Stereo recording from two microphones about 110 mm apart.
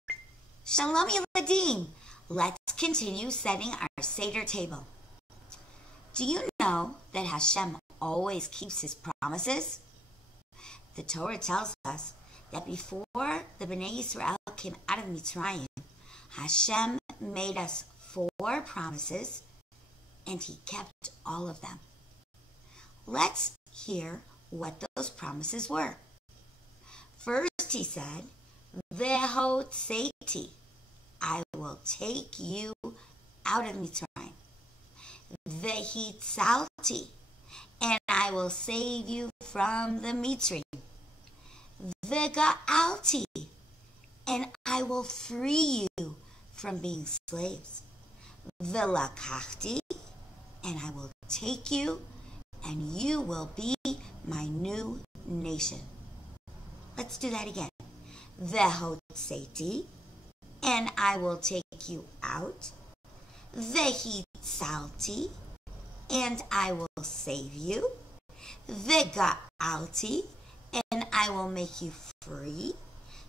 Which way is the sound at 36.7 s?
5° left (ahead or behind).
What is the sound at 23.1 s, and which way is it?
Speech, 10° left (ahead or behind).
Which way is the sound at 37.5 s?
10° left (ahead or behind).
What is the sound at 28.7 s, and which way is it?
A woman's voice, 10° left (ahead or behind).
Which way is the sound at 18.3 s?
5° left (ahead or behind).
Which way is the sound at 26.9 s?
10° left (ahead or behind).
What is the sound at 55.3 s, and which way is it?
A woman's voice, 5° left (ahead or behind).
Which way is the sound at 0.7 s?
5° left (ahead or behind).